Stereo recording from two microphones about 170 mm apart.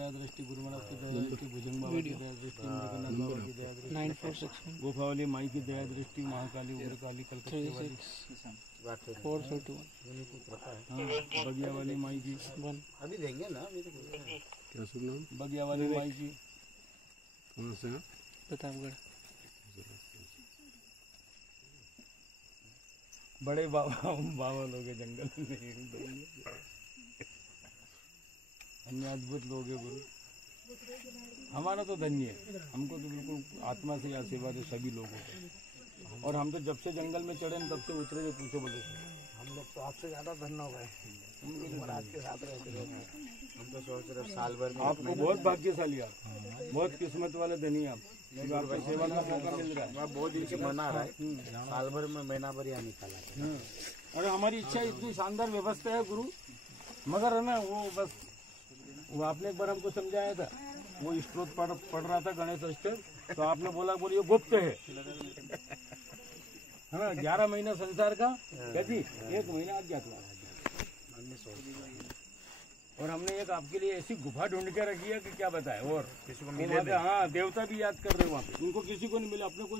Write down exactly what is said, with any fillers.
दृष्टि गुरु महाराज की दया दृष्टि भुजंग बाबा की दया दृष्टि मृगनाथ बाबा की दया दृष्टि नाइन फोर सिक्स गोफावली माई की दया दृष्टि महाकाली उग्रकाली कलकत्ते वाली फोर थर्टी वन बगिया वाली माई की वन अभी देंगे ना क्या शुभ नाम बगिया वाली माई की कौन से प्रतापगढ़ बड़े बाबा बाबा लोग जंगल में अन्य अद्भुत लोग हैं गुरु। हमारा तो धन्य है, हमको तो बिल्कुल आत्मा से आशीर्वाद है सभी लोगों को। और हम तो जब से जंगल में चढ़े तब से उतरे जो पूछो बोले हम लोग तो आपसे ज्यादा धन्य हो गए महाराज के साथ रहते रहते। हम तो सोच रहे साल भर में आपको बहुत भाग्यशाली आप बहुत किस्मत वाले धनी आप आपको सेवा का मौका मिल रहा है। बहुत दिन से बना रहा है, साल भर में महीना भर यहाँ निकाला। अरे हमारी इच्छा इतनी शानदार व्यवस्था है गुरु, मगर है ना वो बस वो आपने एक बार हमको समझाया था, वो स्त्रोत पढ़ पढ़ रहा था गणेश अष्टक, तो आपने बोला बोलिए गुप्त है है ना। ग्यारह महीना संसार का कभी एक महीना अज्ञातवास। और हमने एक आपके लिए ऐसी गुफा ढूंढ के रखी है कि क्या बताए। और किसी को मिले? हाँ, देवता भी याद कर रहे हो वहाँ पे, उनको किसी को नहीं मिला, अपने को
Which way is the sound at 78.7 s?
25° right (ahead or behind).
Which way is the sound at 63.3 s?
20° right (ahead or behind).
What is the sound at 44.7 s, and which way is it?
Speech, 50° right (ahead or behind).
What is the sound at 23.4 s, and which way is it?
Speech, 40° right (ahead or behind).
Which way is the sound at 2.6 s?
20° right (ahead or behind).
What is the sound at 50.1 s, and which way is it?
Speech, 30° right (ahead or behind).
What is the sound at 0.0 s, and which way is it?
A man's voice, 35° right (ahead or behind).